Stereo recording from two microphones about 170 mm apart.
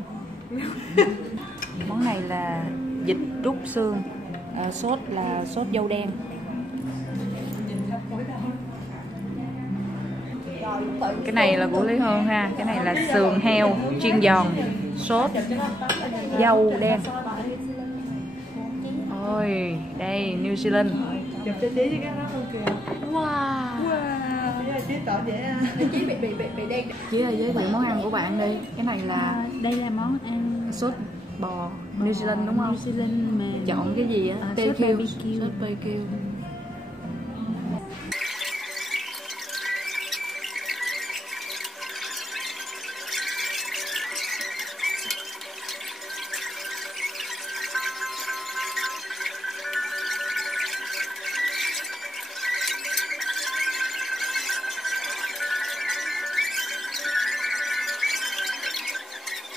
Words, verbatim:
Món này là vịt trút xương, à, sốt là sốt dâu đen. Cái này là của Lý Hương ha, cái này là sườn heo chiên giòn, sốt dâu đen. Ôi, đây New Zealand. Chụp cho chị cái đó luôn kìa. Wow. Chị tỏ vậy. Chị bị bị bị bị đen. Chị ơi, giới thiệu món ăn của bạn đi. Cái này là đây là món ăn sốt bò New Zealand đúng không? New Zealand mà chọn cái gì á? À, sốt bê bê kiu. Sốt bê bê kiu.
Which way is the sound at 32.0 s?
20° right (ahead or behind).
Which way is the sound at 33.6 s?
30° right (ahead or behind).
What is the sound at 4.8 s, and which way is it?
A woman's voice, 40° right (ahead or behind).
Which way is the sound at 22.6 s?
Centre (ahead or behind).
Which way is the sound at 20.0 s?
5° right (ahead or behind).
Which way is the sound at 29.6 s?
25° left (ahead or behind).